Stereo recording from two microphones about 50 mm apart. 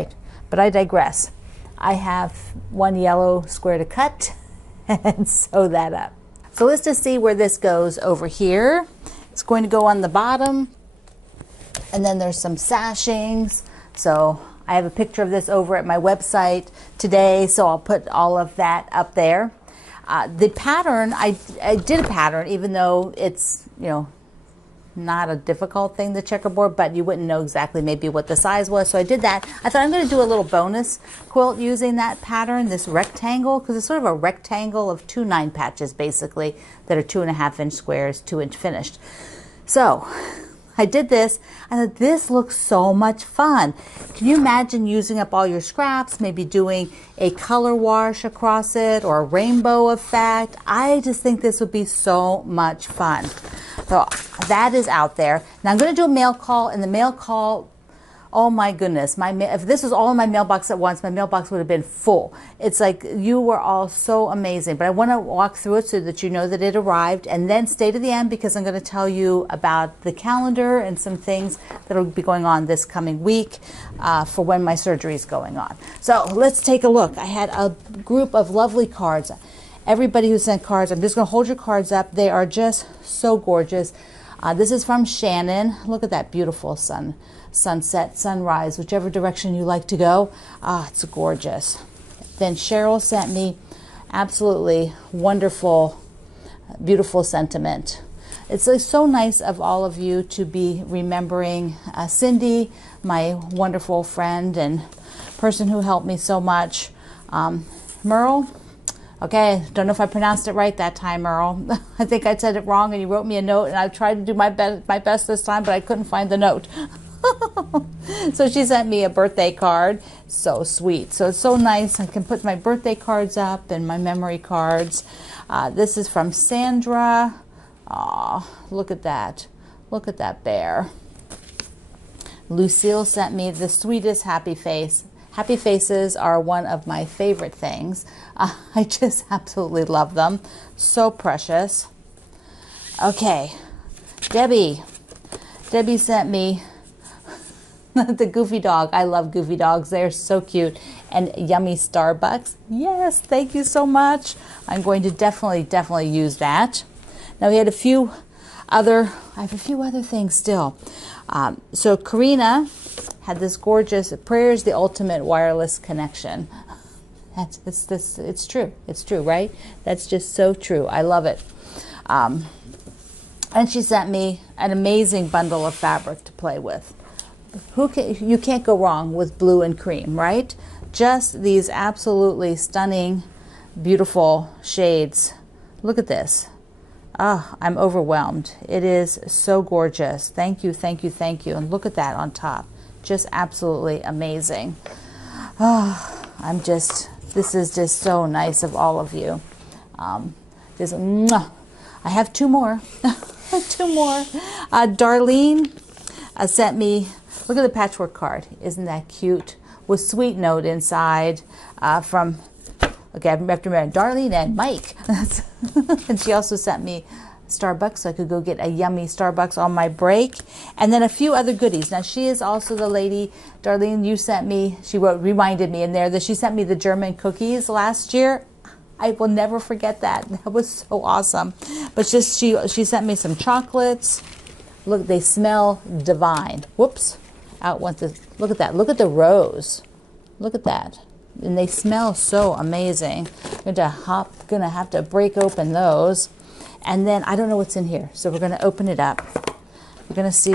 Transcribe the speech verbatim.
But I digress. I have one yellow square to cut and sew that up. So let's just see where this goes over here. It's going to go on the bottom, and then there's some sashings. So I have a picture of this over at my website today, so I'll put all of that up there. Uh, the pattern, I, I did a pattern, even though it's, you know, not a difficult thing, the checkerboard, but you wouldn't know exactly maybe what the size was. So I did that. I thought I'm going to do a little bonus quilt using that pattern, this rectangle, because it's sort of a rectangle of two nine patches basically that are two and a half inch squares, two inch finished. So I did this. I thought this looks so much fun. Can you imagine using up all your scraps, maybe doing a color wash across it or a rainbow effect? I just think this would be so much fun. So that is out there. Now I'm going to do a mail call, and the mail call, oh my goodness, my if this was all in my mailbox at once, my mailbox would have been full. It's like you were all so amazing, but I want to walk through it so that you know that it arrived, and then stay to the end because I'm going to tell you about the calendar and some things that will be going on this coming week uh, for when my surgery is going on. So let's take a look. I had a group of lovely cards. Everybody who sent cards, I'm just going to hold your cards up. They are just so gorgeous. Uh, this is from Shannon. Look at that beautiful sun, sunset, sunrise, whichever direction you like to go. Ah, it's gorgeous. Then Cheryl sent me absolutely wonderful, beautiful sentiment. It's like so nice of all of you to be remembering uh, Cindy, my wonderful friend and person who helped me so much. Um, Merle. Okay, don't know if I pronounced it right that time, Earl. I think I said it wrong, and you wrote me a note, and I tried to do my best, my best this time, but I couldn't find the note. So she sent me a birthday card. So sweet. So it's so nice. I can put my birthday cards up and my memory cards. Uh, this is from Sandra. Aw, look at that. Look at that bear. Lucille sent me the sweetest happy face. Happy faces are one of my favorite things. Uh, I just absolutely love them. So precious. Okay, Debbie. Debbie sent me the Goofy dog. I love Goofy dogs. They're so cute. And yummy Starbucks. Yes, thank you so much. I'm going to definitely, definitely use that. Now we had a few other, I have a few other things still. Um, so Karina had this gorgeous Prayers the Ultimate Wireless Connection. That's it's this it's true. It's true, right? That's just so true. I love it. Um, and she sent me an amazing bundle of fabric to play with. Who can, you can't go wrong with blue and cream, right? Just these absolutely stunning, beautiful shades. Look at this. Oh, I'm overwhelmed. It is so gorgeous. Thank you, thank you, thank you. And look at that on top. Just absolutely amazing. Oh, I'm just, this is just so nice of all of you. Um, just, mwah. I have two more. two more. Uh, Darlene uh, sent me, look at the patchwork card. Isn't that cute? With sweet note inside uh, from, okay, I have to remember Darlene and Mike. And she also sent me Starbucks, so I could go get a yummy Starbucks on my break. And then a few other goodies. Now, she is also the lady, Darlene, you sent me, she wrote, reminded me in there that she sent me the German cookies last year. I will never forget that. That was so awesome. But just she, she sent me some chocolates. Look, they smell divine. Whoops. Out went the, look at that. Look at the rose. Look at that. And they smell so amazing. I'm going to hop, gonna have to break open those. And then I don't know what's in here, so we're going to open it up. We're going to see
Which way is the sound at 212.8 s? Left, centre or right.
Right.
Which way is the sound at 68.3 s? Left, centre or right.
Centre.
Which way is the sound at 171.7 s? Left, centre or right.
Centre.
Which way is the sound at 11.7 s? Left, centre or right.
Centre.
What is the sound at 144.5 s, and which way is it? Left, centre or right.
A woman's voice, centre.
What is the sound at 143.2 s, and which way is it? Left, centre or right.
A woman's voice, centre.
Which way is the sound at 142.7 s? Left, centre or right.
Right.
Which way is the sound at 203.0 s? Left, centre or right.
Centre.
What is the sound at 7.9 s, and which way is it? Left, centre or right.
A woman's voice, centre.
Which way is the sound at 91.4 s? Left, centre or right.
Centre.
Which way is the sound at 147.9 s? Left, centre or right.
Centre.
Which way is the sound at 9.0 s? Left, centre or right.
Centre.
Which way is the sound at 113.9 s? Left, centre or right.
Centre.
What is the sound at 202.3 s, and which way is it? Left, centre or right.
A woman's voice, centre.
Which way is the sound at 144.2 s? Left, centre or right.
Right.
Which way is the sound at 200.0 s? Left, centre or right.
Centre.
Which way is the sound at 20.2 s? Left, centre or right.
Centre.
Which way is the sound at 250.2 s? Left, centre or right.
Centre.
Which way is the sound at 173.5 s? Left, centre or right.
Centre.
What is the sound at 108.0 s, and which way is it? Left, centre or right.
A woman's voice, right.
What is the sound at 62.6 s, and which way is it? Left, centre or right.
A woman's voice, centre.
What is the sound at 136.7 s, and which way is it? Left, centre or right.
A woman's voice, centre.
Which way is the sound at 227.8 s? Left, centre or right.
Centre.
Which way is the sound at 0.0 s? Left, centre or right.
Centre.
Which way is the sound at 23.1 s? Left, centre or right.
Centre.